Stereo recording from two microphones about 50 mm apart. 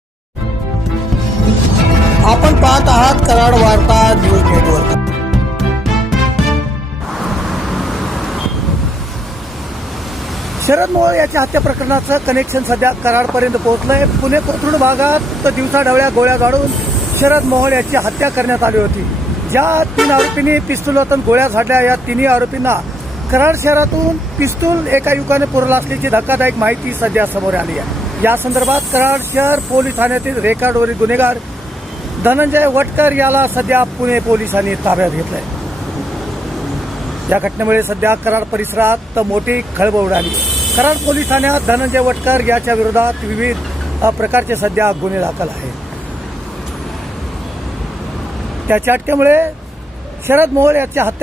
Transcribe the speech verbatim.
आपण पाहत आहात कराड वार्ता न्यूज नेटवर्क। शरद मोहोळ याच्या हत्या प्रकरणाचं कनेक्शन सध्या कराडपर्यंत पोहोचलंय। पुणे कोथरूड भागात दिवसाढवळ्या गोळ्या झाडून शरद मोहोळ याची हत्या करण्यात आली होती। ज्या तीन आरोपींनी पिस्तूलातून गोळ्या झाडल्या, या तिन्ही आरोपींना कराड शहरातून पिस्तूल एका युवकाने पुरवला असल्याची धक्कादायक माहिती सध्या समोर आली आहे। या संदर्भात कराड शहर पोलीस ठाण्यातील रेकॉर्डवरील गुन्हेगार धनंजय वटकर याला सध्या पुणे पोलिसांनी ताब्यात घेतलंय। या घटनेमुळे सध्या कराड परिसरात मोठी खळबळ उडाली। कराड पोलीस ठाण्यात धनंजय वटकर याच्या विरोधात विविध प्रकारचे सध्या गुन्हे दाखल आहेत। त्याच्या अटकेमुळे शरद मोहोळ याची हत्या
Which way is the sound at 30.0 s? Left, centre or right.
Right.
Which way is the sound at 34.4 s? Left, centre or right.
Right.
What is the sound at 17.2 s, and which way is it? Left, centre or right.
Speech, right.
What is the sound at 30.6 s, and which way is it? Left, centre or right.
Speech, right.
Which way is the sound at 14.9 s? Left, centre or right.
Right.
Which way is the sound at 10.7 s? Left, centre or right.
Right.